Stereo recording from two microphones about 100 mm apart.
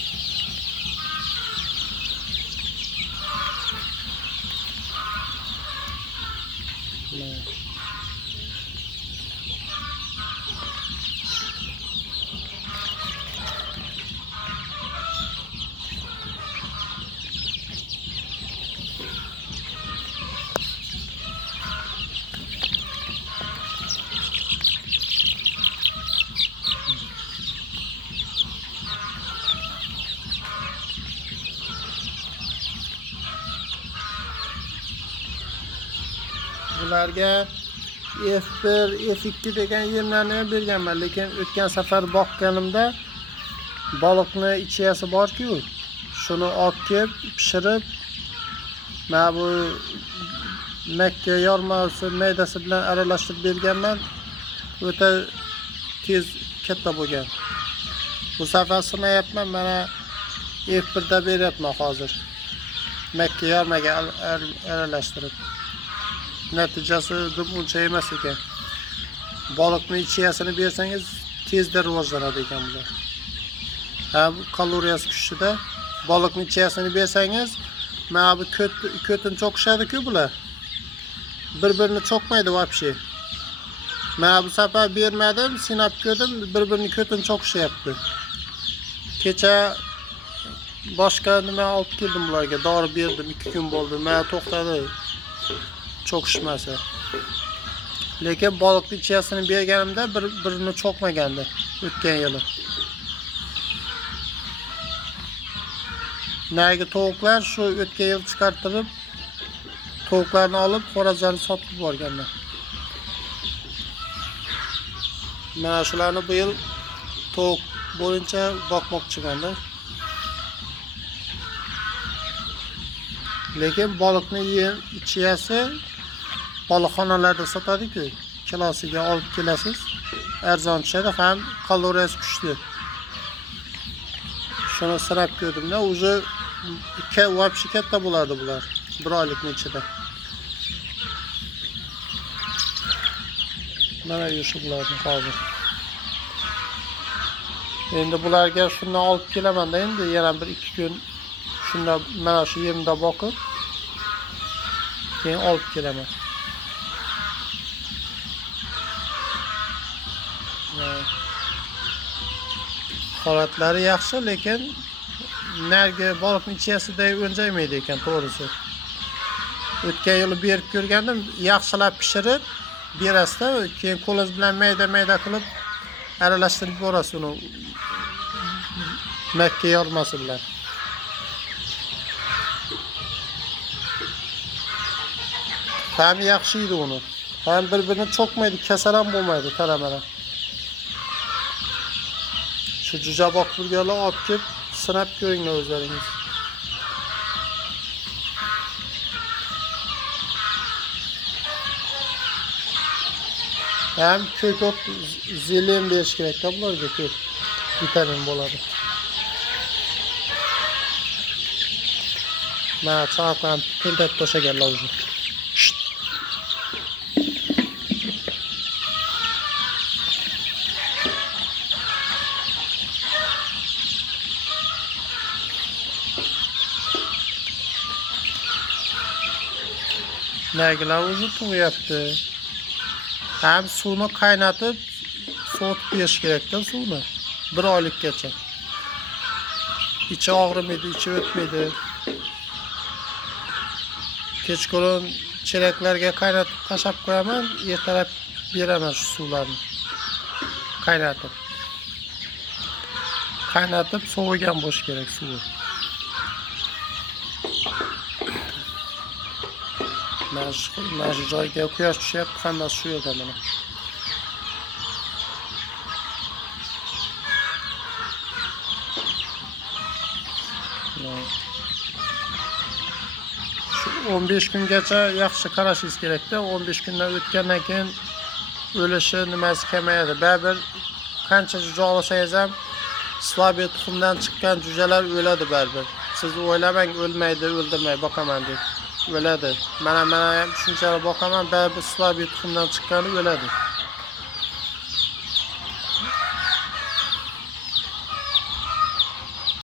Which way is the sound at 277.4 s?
10° right (ahead or behind).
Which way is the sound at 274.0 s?
20° right (ahead or behind).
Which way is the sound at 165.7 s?
30° right (ahead or behind).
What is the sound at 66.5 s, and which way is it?
Speech, 30° right (ahead or behind).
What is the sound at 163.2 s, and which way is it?
Speech, 20° right (ahead or behind).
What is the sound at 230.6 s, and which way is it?
Speech, 15° right (ahead or behind).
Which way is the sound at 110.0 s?
20° right (ahead or behind).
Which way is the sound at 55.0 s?
35° right (ahead or behind).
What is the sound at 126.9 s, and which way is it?
Speech, 25° right (ahead or behind).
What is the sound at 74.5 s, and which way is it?
Speech, 30° right (ahead or behind).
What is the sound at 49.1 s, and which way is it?
Speech, 40° right (ahead or behind).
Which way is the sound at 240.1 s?
5° right (ahead or behind).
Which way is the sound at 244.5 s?
Centre (ahead or behind).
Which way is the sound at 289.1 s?
10° right (ahead or behind).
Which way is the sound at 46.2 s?
40° right (ahead or behind).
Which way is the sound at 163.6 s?
30° right (ahead or behind).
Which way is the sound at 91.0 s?
15° right (ahead or behind).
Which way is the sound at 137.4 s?
30° right (ahead or behind).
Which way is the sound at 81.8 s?
40° right (ahead or behind).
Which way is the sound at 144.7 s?
20° right (ahead or behind).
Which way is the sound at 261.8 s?
15° left (ahead or behind).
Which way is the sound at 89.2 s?
20° right (ahead or behind).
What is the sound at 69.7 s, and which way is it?
Speech, 35° right (ahead or behind).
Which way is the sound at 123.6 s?
40° right (ahead or behind).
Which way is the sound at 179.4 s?
35° right (ahead or behind).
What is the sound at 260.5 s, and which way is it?
Speech, centre (ahead or behind).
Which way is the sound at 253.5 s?
15° right (ahead or behind).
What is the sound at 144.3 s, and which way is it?
Speech, 45° right (ahead or behind).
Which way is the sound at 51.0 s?
30° right (ahead or behind).